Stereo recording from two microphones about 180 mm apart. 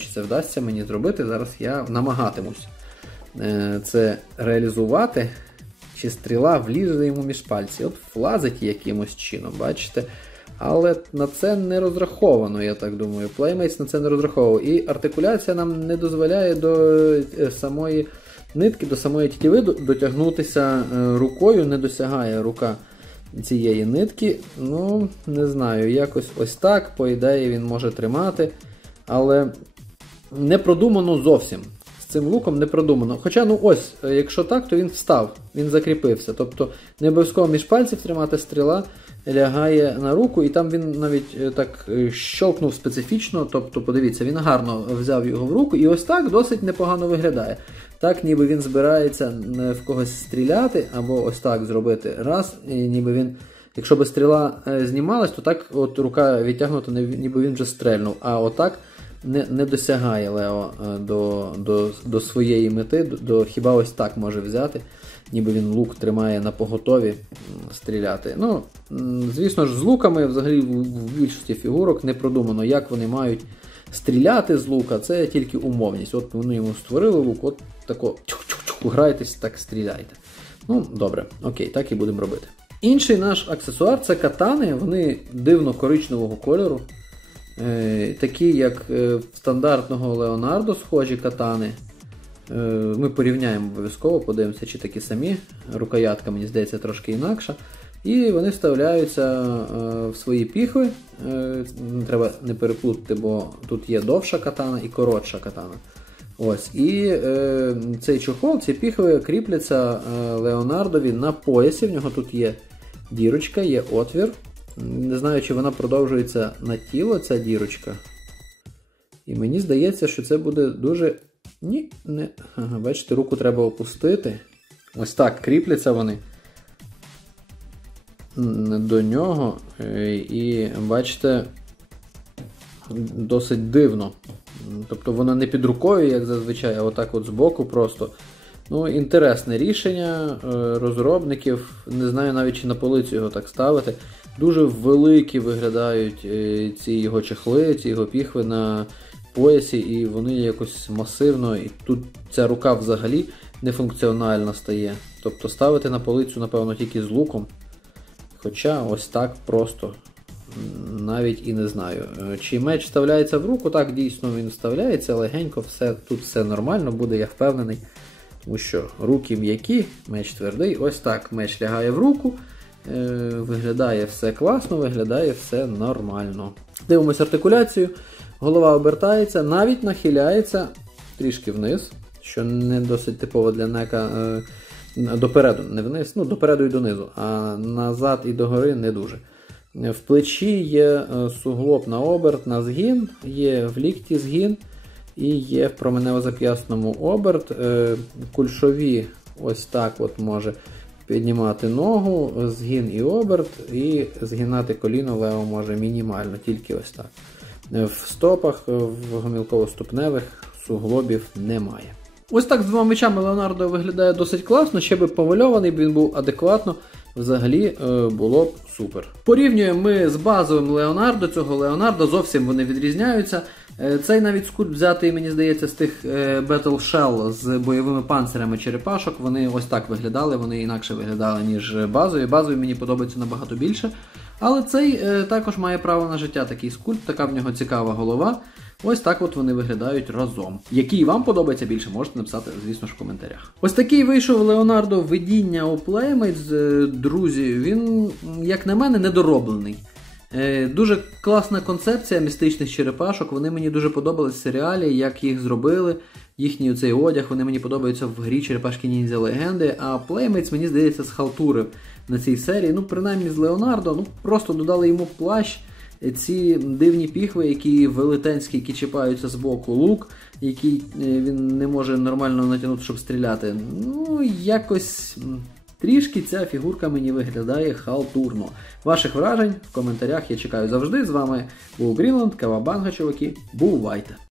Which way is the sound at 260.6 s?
5° left (ahead or behind).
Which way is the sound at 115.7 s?
Centre (ahead or behind).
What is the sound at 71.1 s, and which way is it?
Speech, 5° right (ahead or behind).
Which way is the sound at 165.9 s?
Centre (ahead or behind).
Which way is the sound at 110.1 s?
Centre (ahead or behind).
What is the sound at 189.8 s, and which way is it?
Speech, 10° right (ahead or behind).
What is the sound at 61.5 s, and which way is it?
Speech, centre (ahead or behind).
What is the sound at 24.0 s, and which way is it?
Speech, 10° right (ahead or behind).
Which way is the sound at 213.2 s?
Centre (ahead or behind).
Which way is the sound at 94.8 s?
10° right (ahead or behind).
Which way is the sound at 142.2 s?
5° right (ahead or behind).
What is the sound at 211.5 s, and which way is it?
Speech, 15° right (ahead or behind).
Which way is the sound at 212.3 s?
Centre (ahead or behind).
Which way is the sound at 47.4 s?
10° right (ahead or behind).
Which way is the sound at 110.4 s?
15° right (ahead or behind).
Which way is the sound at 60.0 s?
15° right (ahead or behind).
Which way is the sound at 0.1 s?
5° right (ahead or behind).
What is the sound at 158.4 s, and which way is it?
Speech, 5° right (ahead or behind).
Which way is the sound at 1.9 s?
Centre (ahead or behind).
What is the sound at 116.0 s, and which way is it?
Speech, 15° right (ahead or behind).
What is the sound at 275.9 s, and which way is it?
Speech, 5° left (ahead or behind).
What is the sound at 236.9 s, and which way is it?
Speech, centre (ahead or behind).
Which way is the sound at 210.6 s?
Centre (ahead or behind).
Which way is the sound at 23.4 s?
Centre (ahead or behind).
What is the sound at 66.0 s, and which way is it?
Speech, 15° right (ahead or behind).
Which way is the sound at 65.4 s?
Centre (ahead or behind).